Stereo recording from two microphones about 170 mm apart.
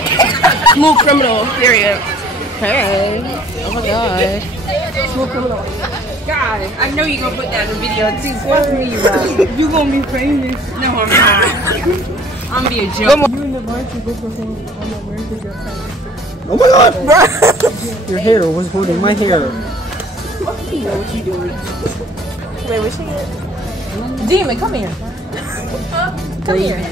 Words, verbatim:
Smooth criminal, period. Hey. Oh my god. Smooth criminal. God, I know you're gonna put that in the video. It's fuck me, bro. You gonna be famous. No, I'm not. I'm gonna be a joke. You in the bar to go for famous. I'm not wearing your hair. Oh my god, bro. Your hair was holding my hair. Fuck you know what you doing. Wait, what's she at? Demon, come here. Come here.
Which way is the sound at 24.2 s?
25° right (ahead or behind).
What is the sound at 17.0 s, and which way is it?
Speech, 15° right (ahead or behind).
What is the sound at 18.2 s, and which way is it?
Speech, 20° left (ahead or behind).